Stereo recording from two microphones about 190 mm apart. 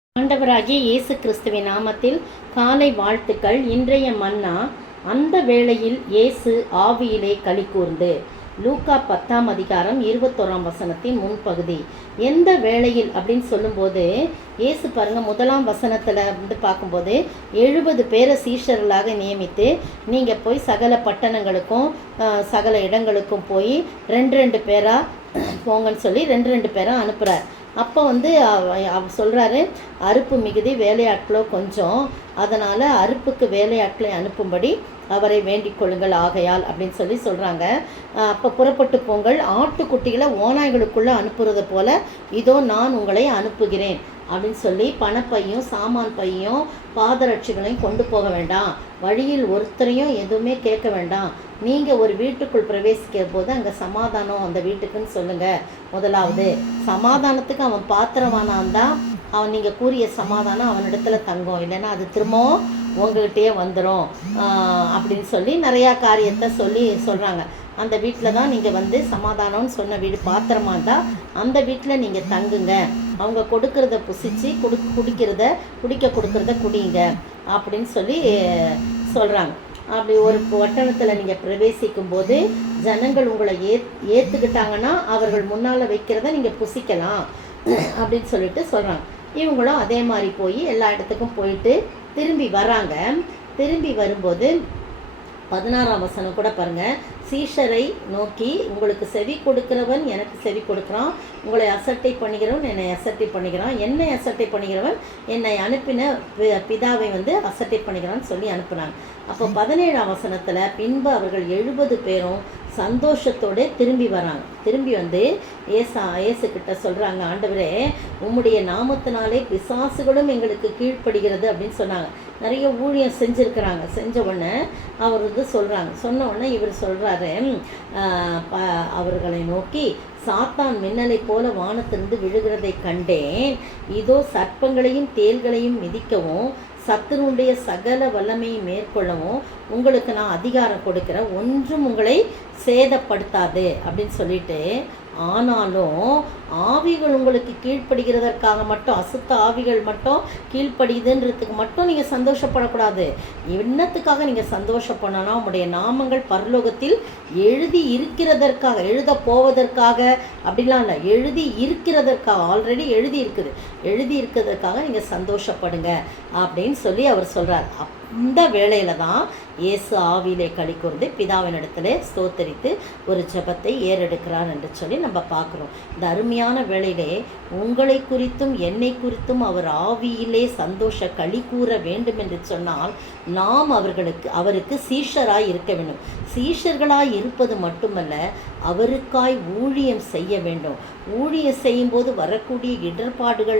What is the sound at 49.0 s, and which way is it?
Speech, 35° left (ahead or behind).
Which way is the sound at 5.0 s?
35° left (ahead or behind).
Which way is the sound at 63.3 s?
35° left (ahead or behind).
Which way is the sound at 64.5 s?
35° left (ahead or behind).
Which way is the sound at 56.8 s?
35° left (ahead or behind).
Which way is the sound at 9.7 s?
35° left (ahead or behind).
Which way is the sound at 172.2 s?
40° left (ahead or behind).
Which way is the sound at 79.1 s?
35° left (ahead or behind).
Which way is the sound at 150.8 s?
40° left (ahead or behind).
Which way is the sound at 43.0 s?
35° left (ahead or behind).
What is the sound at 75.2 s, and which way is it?
A woman's voice, 35° left (ahead or behind).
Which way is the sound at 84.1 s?
35° left (ahead or behind).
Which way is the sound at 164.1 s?
40° left (ahead or behind).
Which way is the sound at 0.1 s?
35° left (ahead or behind).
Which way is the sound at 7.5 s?
35° left (ahead or behind).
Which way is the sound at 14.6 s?
35° left (ahead or behind).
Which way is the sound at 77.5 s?
35° left (ahead or behind).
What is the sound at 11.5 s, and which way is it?
A woman's voice, 35° left (ahead or behind).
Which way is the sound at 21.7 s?
35° left (ahead or behind).